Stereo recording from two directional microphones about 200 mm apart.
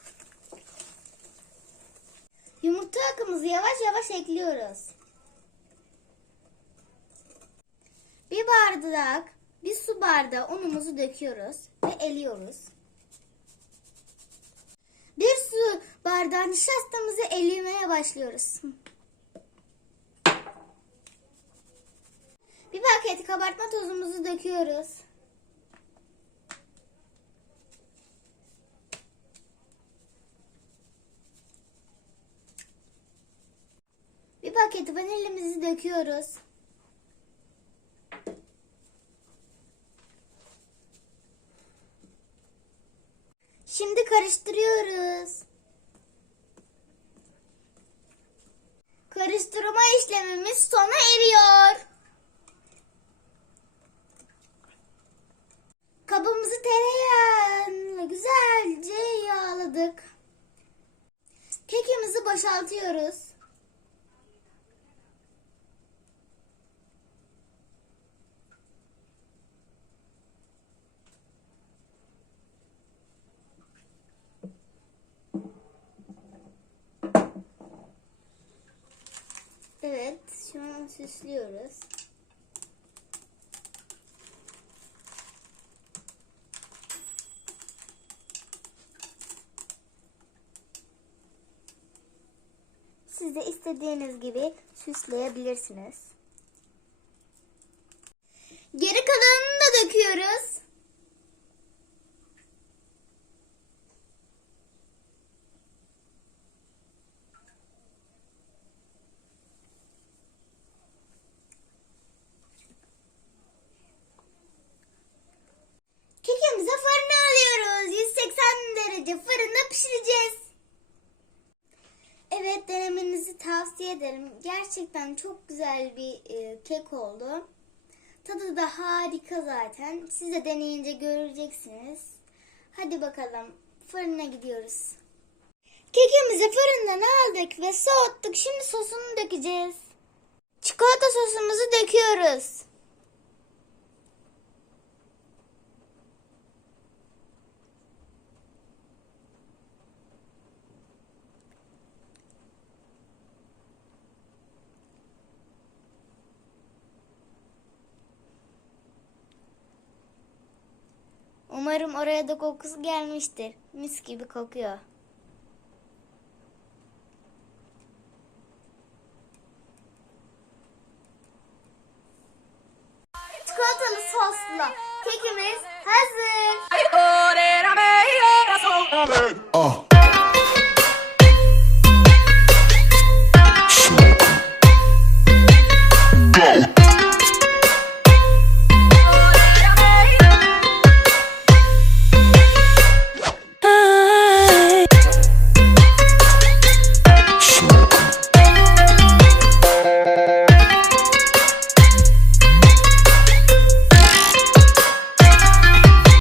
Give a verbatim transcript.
Yumurta akımızı yavaş yavaş ekliyoruz. Bir bardak, bir su bardağı unumuzu döküyoruz ve eliyoruz. Bir su bardağı nişastamızı elimeye başlıyoruz. Bir paket kabartma tozumuzu döküyoruz. Bir paket vanilyamızı döküyoruz. Şimdi karıştırıyoruz. Karıştırma işlemimiz sona eriyor. Kabımızı tereyağıyla güzelce yağladık. Kekimizi boşaltıyoruz. Evet, şu an süslüyoruz. Siz de istediğiniz gibi süsleyebilirsiniz. Geri kalanını da döküyoruz. Kekimizi fırına alıyoruz. yüz seksen derece fırında pişireceğiz. Evet, denemenizi tavsiye ederim. Gerçekten çok güzel bir e, kek oldu. Tadı da harika zaten. Siz de deneyince göreceksiniz. Hadi bakalım, fırına gidiyoruz. Kekimizi fırından aldık ve soğuttuk. Şimdi sosunu dökeceğiz. Çikolata sosumuzu döküyoruz. Umarım oraya da kokusu gelmiştir. Mis gibi kokuyor. Çikolatalı soslu kekimiz hazır.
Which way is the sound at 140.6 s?
5° right (ahead or behind).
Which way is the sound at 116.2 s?
40° left (ahead or behind).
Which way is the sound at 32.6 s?
50° left (ahead or behind).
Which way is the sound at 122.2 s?
50° left (ahead or behind).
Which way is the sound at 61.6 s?
45° left (ahead or behind).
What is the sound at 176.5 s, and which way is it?
Music, centre (ahead or behind).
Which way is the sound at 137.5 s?
35° right (ahead or behind).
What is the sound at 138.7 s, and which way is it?
Child singing, 20° right (ahead or behind).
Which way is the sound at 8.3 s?
45° left (ahead or behind).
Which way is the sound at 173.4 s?
10° left (ahead or behind).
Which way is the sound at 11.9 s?
35° left (ahead or behind).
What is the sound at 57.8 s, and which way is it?
Child singing, 40° left (ahead or behind).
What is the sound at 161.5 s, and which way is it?
A child's voice, centre (ahead or behind).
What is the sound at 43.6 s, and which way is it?
A child's voice, 35° left (ahead or behind).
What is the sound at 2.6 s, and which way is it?
A woman's voice, 35° left (ahead or behind).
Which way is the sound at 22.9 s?
35° left (ahead or behind).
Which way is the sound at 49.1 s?
35° left (ahead or behind).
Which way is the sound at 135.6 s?
35° right (ahead or behind).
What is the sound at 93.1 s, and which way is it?
Speech, 15° left (ahead or behind).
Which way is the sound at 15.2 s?
40° left (ahead or behind).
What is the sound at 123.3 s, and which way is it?
A child's voice, 50° left (ahead or behind).